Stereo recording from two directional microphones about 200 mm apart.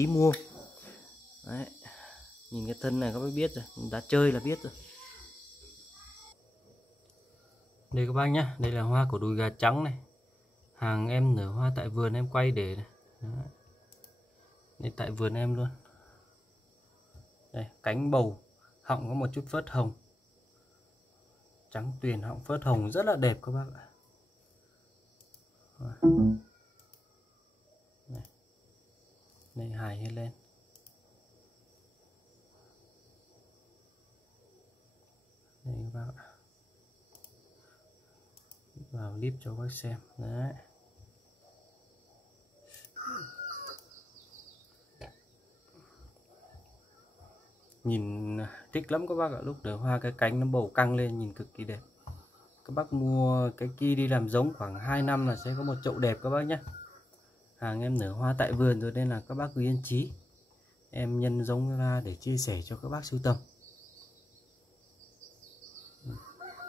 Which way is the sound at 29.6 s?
Centre (ahead or behind).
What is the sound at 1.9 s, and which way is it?
Speech, centre (ahead or behind).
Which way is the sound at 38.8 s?
Centre (ahead or behind).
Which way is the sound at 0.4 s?
5° left (ahead or behind).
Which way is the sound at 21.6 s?
5° left (ahead or behind).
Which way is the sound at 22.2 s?
5° left (ahead or behind).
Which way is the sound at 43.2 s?
40° right (ahead or behind).